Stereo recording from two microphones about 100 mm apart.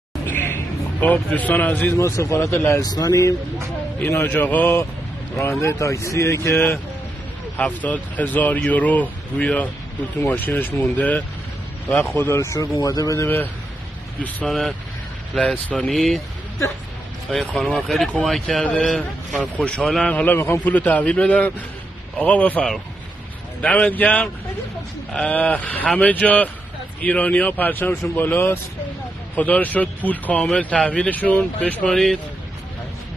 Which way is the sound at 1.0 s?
15° left (ahead or behind).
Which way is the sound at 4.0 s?
20° left (ahead or behind).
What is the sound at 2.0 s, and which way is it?
Speech, 30° left (ahead or behind).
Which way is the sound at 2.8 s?
40° left (ahead or behind).